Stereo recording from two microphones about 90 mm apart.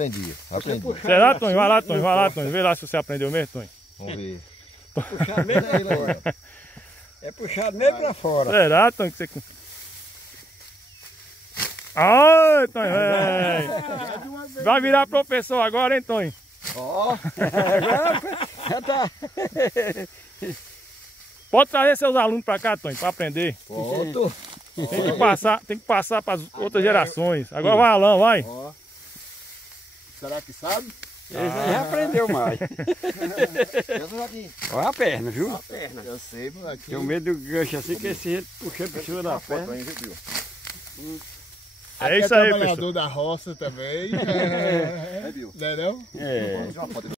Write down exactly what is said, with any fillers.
Aprendi, aprendi. Será, Tonho? Vai lá, Tonho, vai lá, Tonho. Vê lá se você aprendeu mesmo, Tonho. Vamos ver. Puxar meio pra fora. É puxar meio pra fora. Será, Tonho, que você... Ai, Tonho, é. Vai virar professor agora, hein, Tonho? Ó, agora já tá... Pode trazer seus alunos pra cá, Tonho, pra aprender. Pronto. Tem que passar, tem que passar para as outras gerações. Agora vai, Alain, vai. Ó. Será que sabe? Ele ah. já aprendeu mais. Olha a perna, viu? Olha a perna. Eu sei, mas aqui... Tenho medo do gancho assim que esse gente puxa por cima da perna. É isso aí, pessoal. Trabalhador da roça também. É, é, é, não é não? É.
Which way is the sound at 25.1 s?
15° left (ahead or behind).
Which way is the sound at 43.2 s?
85° left.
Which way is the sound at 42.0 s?
15° left (ahead or behind).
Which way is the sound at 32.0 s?
20° left (ahead or behind).